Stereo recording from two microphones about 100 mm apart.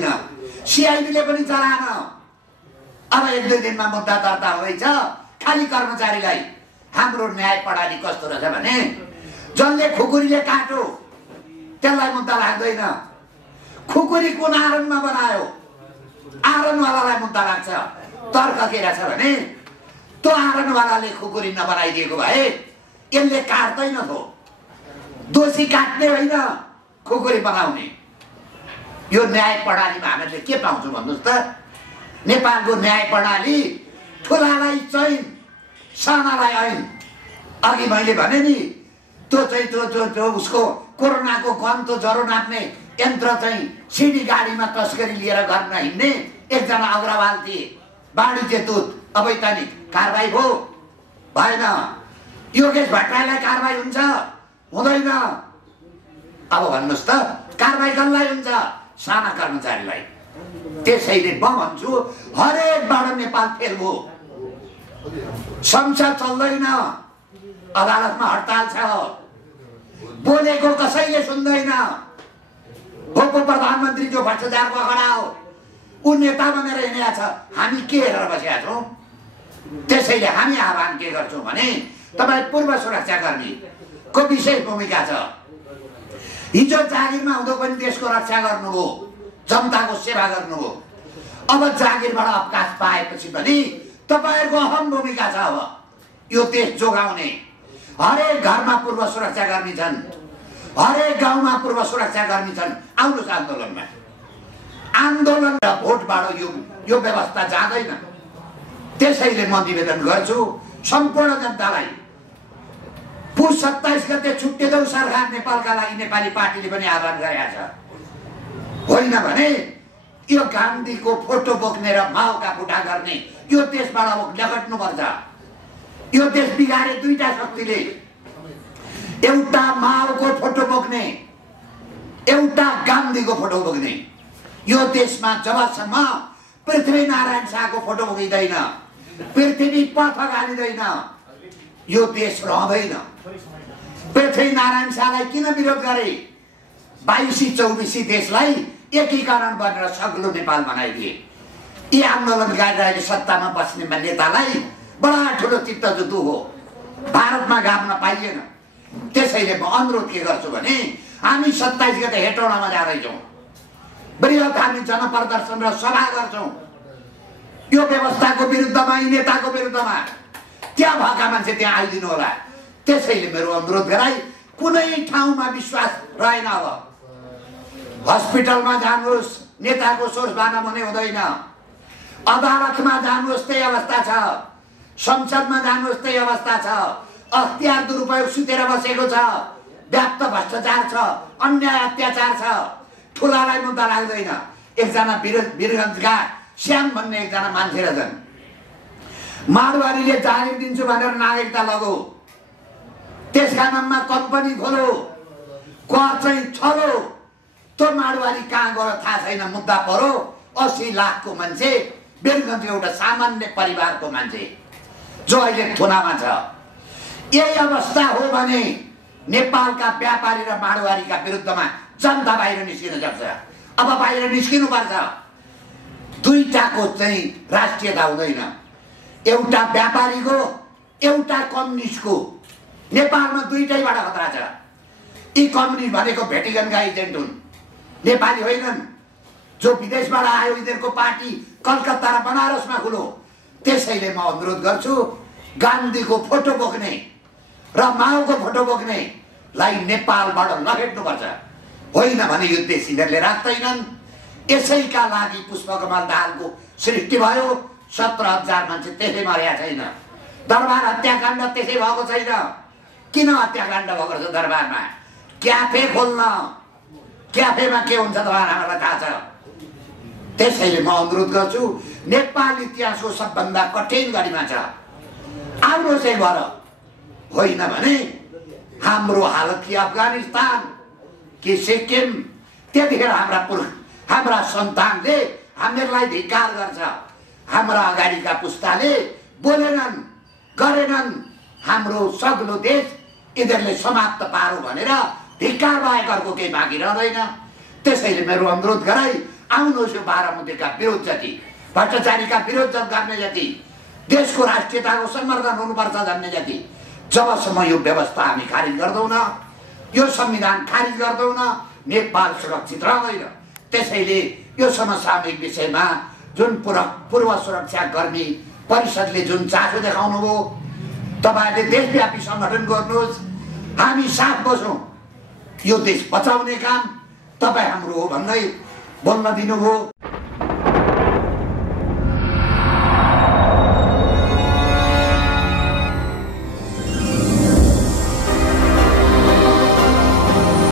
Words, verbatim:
सीआईडीले पनि चलान। अब एक दुई दिनमा मुद्दा दर्ता हुँदैछ। खाली कर्मचारीलाई हाम्रो न्याय प्रणाली कस्तो रहेछ भने जसले खुकुरीले काट्यो त्यसलाई मुद्दा लाग्दैन, खुकुरी कुन आरणमा बनायो आरणवालालाई मुद्दा लाग्छ। तर्क के रहेछ भने त्यो आरणवालाले खुकुरी नबनाइदिएको भए यसले काट्दैन थो। दोषी काट्ने होइन, खुकुरी बनाउने। यो न्याय प्रणालीमा हामीले के पाउँछौँ भन्नुहोस् त? नेपालको न्याय प्रणाली ठुलालाई चैन, सानालाई ऐन। अघि मैले भने नि त्यो चाहिँ त्यो त्यो त्यो उसको कोरोनाको गन्तो ज्वरो नाप्ने यन्त्र चाहिँ सिडी गाडीमा तस्करी लिएर गर्न हिँड्ने एकजना अग्रवाल थिए, वाणिज्य दूत, अवैधानिक कारबाही भयो भएन। योगेश भट्टराईलाई कारबाही हुन्छ हुँदैन? अब भन्नुहोस् त कारबाही कसलाई हुन्छ? साना कर्मचारीलाई। त्यसैले म भन्छु हरेकबाट नेपाल फेल भयो। संसद चल्दैन, अदालतमा हडताल छ, बोलेको कसैले सुन्दैन। उप प्रधानमन्त्री जो भ्रष्टाचारको अगडा हो ऊ नेता बनेर हिँडेको छ, हामी के हेरेर बसेका छौँ? त्यसैले हामी आह्वान के गर्छौँ भने तपाईँ पूर्व सुरक्षाकर्मीको विशेष भूमिका छ। हिजो जागिरमा हुँदो पनि देशको रक्षा गर्नुभयो, जनताको सेवा गर्नुभयो। अब जागिरबाट अवकाश पाएपछि पनि तपाईहरुको अहम भूमिका छ। अब यो देश जोगाउने। हरेक घरमा पूर्व सुरक्षाकर्मी छन्, हरेक गाउँमा पूर्व सुरक्षाकर्मी छन्। आउनुस् आन्दोलनमा। आन्दोलन र भोटबाट यो यो व्यवस्था जाँदैन। त्यसैले म निवेदन गर्छु सम्पूर्ण जनतालाई, पुस सत्ताइस गते छुट्टिदेऊ सरकार नेपालका लागि नेपाली पार्टीले पनि आह्वान गरेका छ। होइन भने यो गान्धीको फोटो बोक्ने र माओका फुटा गर्ने यो देशबाट अब लगट्नुपर्छ। यो देश बिगारे दुईटा शक्तिले, एउटा माओको फोटो बोक्ने, एउटा गान्धीको फोटो बोक्ने। यो देशमा जबसम्म पृथ्वीनारायण शाहको फोटो बोकिँदैन, पृथ्वी पथ गालिँदैन, यो देश रहँदैन। पृथ्वीनारायण शाहलाई किन विरोध गरे? बाइसी चौबिसी देशलाई एकीकरण गरेर सग्लो नेपाल बनाइदिए। यी आन्दोलन गरेर सत्तामा बस्ने नेतालाई बडा ठुलो चित्तजुदु हो, भारतमा गाभ्न पाइएन। त्यसैले म अनुरोध के गर्छु भने हामी सत्ताइस गते हेटौडामा जाँदैछौँ, बृहत हामी जनप्रदर्शन र सभा गर्छौँ यो व्यवस्थाको विरुद्धमा, यी नेताको विरुद्धमा। त्यहाँ भएका मान्छे त्यहाँ आइदिनु होला। त्यसैले मेरो अनुरोध गराई कुनै ठाउँमा विश्वास रहेन। अब हस्पिटलमा जानुहोस्, नेताको सोर्स बाना भने हुँदैन। अदालतमा जानुहोस्, त्यही अवस्था छ। संसदमा जानुहोस्, त्यही अवस्था छ। अख्तियार दुरुपयोग सुतेर बसेको छ, व्याप्त भ्रष्टाचार छ, अन्याय अत्याचार छ। ठुलालाई मुद्दा लाग्दैन। एकजना वीरगञ्जका श्याम भन्ने एकजना मान्छे रहेछन्, मारवाडीले जागिर दिन्छु भनेर नागरिकता लगो, त्यसका नाममा कम्पनी खोलो, कर चाहिँ छलो। त्यो मारवाडी कहाँ गयो थाहा छैन, मुद्दा परो। अस्सी लाखको मान्छे, वीरगञ्जको एउटा सामान्य परिवारको मान्छे जो अहिले थुनामा छ। यही अवस्था हो भने नेपालका व्यापारी र मारवाडीका विरुद्धमा जनता बाहिर निस्किन सक्छ। अब बाहिर निस्किनु पर्छ। दुईटाको चाहिँ राष्ट्रियता हुँदैन, एउटा व्यापारीको, एउटा कम्युनिस्टको। नेपालमा दुईटैबाट खतरा छ। यी कम्युनिस्ट भनेको भेटिकनका एजेन्ट हुन्, नेपाली होइनन्। जो विदेशबाट आयो यिनीहरूको पार्टी कलकत्ता र बनारसमा खुलो। त्यसैले म अनुरोध गर्छु, गान्धीको फोटो बोक्ने र माओको फोटो बोक्नेलाई नेपालबाट लखेट्नुपर्छ। होइन भने यो देश यिनीहरूले राख्दैनन्। यसैका लागि पुष्पकमल दाहालको सृष्टि भयो। सत्र हजार मान्छे त्यसै मरेका छैन। दरबार हत्याकाण्ड त्यसै भएको छैन। किन हत्याकाण्ड भएको छ दरबारमा? क्याफे खोल्न। क्याफेमा के हुन्छ तपाईँहरूलाई थाहा छ। त्यसैले म अनुरोध गर्छु, नेपाल इतिहासको सबभन्दा कठिन घडीमा छ। आउनु चाहिँ भर, होइन भने हाम्रो हालत कि अफगानिस्तान कि सिक्किम। त्यतिखेर हाम्रा पुरुष, हाम्रा सन्तानले हामीहरूलाई धिक्कार गर्छ। हाम्रा अगाडिका पुस्ताले बोलेनन्, गरेनन्। हाम्रो सग्लो देश यिनीहरूले समाप्त पारो भनेर धिक्कार बाहेक अर्को केही बाँकी रहँदैन। त्यसैले मेरो अनुरोध गराई आउनुहोस्, यो बाह्रमुदेका विरोध जति, भ्रष्टाचारीका विरोध गर्ने जति, देशको राष्ट्रियताको सम्वर्धन हुनुपर्छ भन्ने जति, जबसम्म यो व्यवस्था हामी खारिज गर्दैनौँ, यो संविधान खारिज गर्दैनौँ, नेपाल सुरक्षित रहँदैन। त्यसैले यो समसामयिक विषयमा जुन पूर्व सुरक्षा कर्मी परिषदले जुन चासो देखाउनु भयो, तपाईँहरूले देशव्यापी सङ्गठन गर्नुहोस्। हामी साथ बसौँ, यो देश बचाउने काम तपाईँ हाम्रो हो भन्दै बोल्न दिनुभयो।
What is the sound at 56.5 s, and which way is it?
A man's voice, 25° left (ahead or behind).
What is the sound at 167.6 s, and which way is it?
A man's voice, 25° left (ahead or behind).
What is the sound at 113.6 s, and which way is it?
Speech, 25° left (ahead or behind).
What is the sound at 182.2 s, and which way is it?
A woman's voice, 20° left (ahead or behind).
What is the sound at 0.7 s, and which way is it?
A woman's voice, 25° left (ahead or behind).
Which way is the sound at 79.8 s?
25° left (ahead or behind).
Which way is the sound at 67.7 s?
25° left (ahead or behind).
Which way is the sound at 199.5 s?
20° left (ahead or behind).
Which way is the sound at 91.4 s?
25° left (ahead or behind).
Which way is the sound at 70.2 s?
25° left (ahead or behind).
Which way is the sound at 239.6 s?
25° left (ahead or behind).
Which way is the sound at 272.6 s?
25° left (ahead or behind).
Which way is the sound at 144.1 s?
25° left (ahead or behind).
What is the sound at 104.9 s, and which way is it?
A woman's voice, 20° left (ahead or behind).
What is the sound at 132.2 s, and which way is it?
Speech, 25° left (ahead or behind).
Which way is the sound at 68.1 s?
25° left (ahead or behind).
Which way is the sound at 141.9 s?
25° left (ahead or behind).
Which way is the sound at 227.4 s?
25° left (ahead or behind).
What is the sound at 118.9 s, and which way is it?
Speech, 25° left (ahead or behind).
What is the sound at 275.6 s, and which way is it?
A woman's voice, 25° left (ahead or behind).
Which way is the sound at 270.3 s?
25° left (ahead or behind).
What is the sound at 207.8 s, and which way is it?
Speech, 20° left (ahead or behind).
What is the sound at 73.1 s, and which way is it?
Speech, 25° left (ahead or behind).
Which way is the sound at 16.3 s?
20° left (ahead or behind).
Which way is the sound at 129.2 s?
25° left (ahead or behind).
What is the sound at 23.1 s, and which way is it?
A man's voice, 20° left (ahead or behind).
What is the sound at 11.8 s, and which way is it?
A woman's voice, 20° left (ahead or behind).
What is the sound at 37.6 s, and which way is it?
A man's voice, 20° left (ahead or behind).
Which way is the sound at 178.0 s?
25° left (ahead or behind).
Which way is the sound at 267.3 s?
25° left (ahead or behind).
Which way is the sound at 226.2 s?
25° left (ahead or behind).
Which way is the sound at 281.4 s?
25° left (ahead or behind).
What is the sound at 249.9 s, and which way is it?
Speech, 25° left (ahead or behind).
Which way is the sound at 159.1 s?
25° left (ahead or behind).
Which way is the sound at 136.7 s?
25° left (ahead or behind).